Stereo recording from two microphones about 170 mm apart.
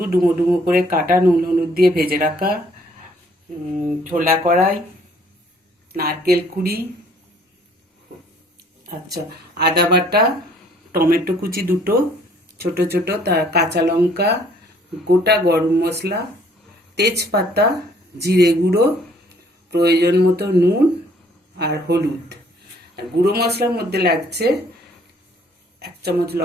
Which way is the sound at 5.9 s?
65° right (ahead or behind).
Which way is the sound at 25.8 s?
70° right (ahead or behind).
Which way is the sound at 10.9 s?
60° right (ahead or behind).